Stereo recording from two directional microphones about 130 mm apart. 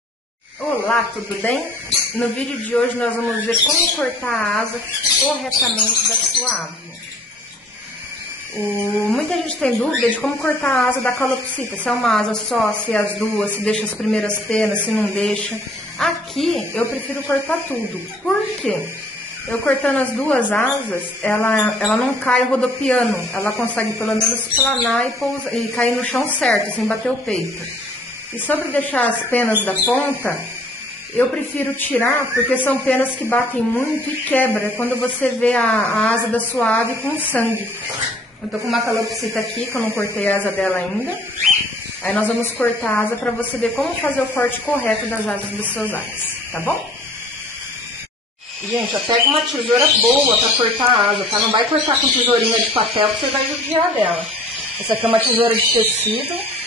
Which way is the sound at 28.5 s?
10° left (ahead or behind).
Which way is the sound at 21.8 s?
5° left (ahead or behind).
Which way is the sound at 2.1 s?
5° left (ahead or behind).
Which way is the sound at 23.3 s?
20° left (ahead or behind).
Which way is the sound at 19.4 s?
5° left (ahead or behind).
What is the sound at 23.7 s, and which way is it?
Speech, centre (ahead or behind).